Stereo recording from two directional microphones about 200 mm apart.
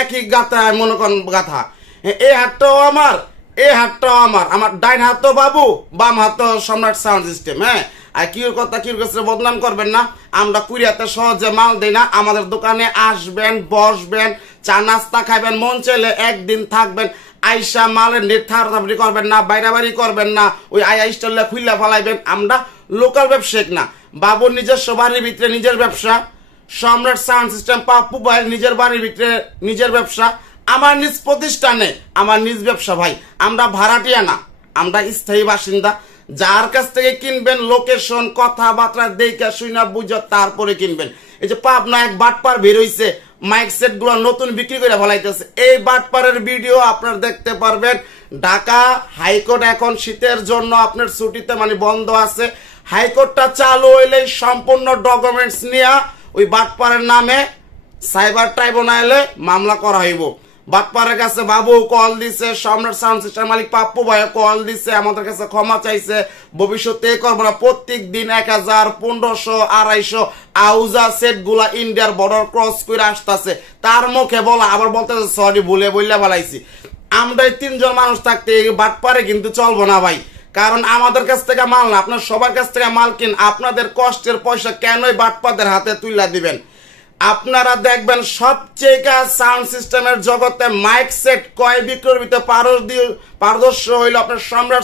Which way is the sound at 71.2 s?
5° left (ahead or behind).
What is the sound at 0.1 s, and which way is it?
A man's voice, centre (ahead or behind).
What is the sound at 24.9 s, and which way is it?
Speech, 5° left (ahead or behind).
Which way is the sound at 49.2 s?
5° left (ahead or behind).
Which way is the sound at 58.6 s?
5° left (ahead or behind).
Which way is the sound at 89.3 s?
Centre (ahead or behind).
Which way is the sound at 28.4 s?
Centre (ahead or behind).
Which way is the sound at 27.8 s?
40° left (ahead or behind).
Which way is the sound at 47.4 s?
5° left (ahead or behind).